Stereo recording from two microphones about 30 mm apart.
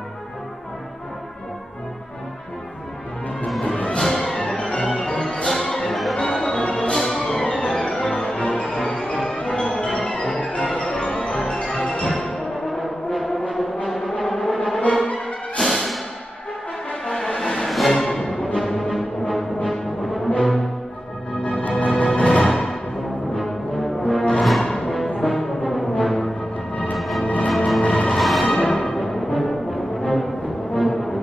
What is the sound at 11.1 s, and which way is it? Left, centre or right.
Music, centre.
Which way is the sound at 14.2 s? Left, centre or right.
Centre.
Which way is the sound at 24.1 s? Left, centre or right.
Centre.